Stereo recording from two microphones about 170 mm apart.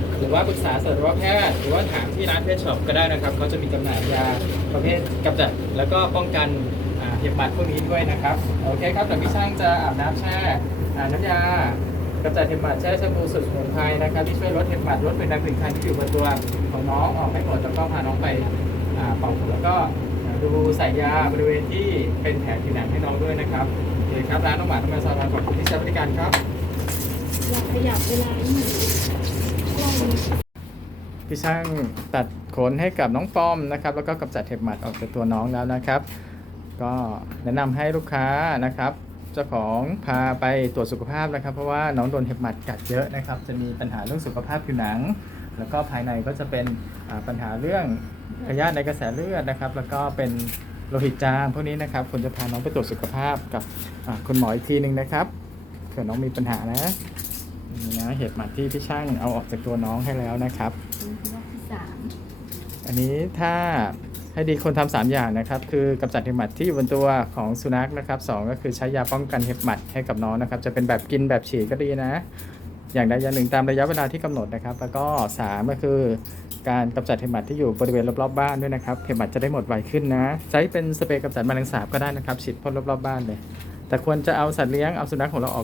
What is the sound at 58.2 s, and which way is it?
Speech, 10° left (ahead or behind).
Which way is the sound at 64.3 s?
Centre (ahead or behind).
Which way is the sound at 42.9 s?
15° right (ahead or behind).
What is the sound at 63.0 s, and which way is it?
Speech, 5° right (ahead or behind).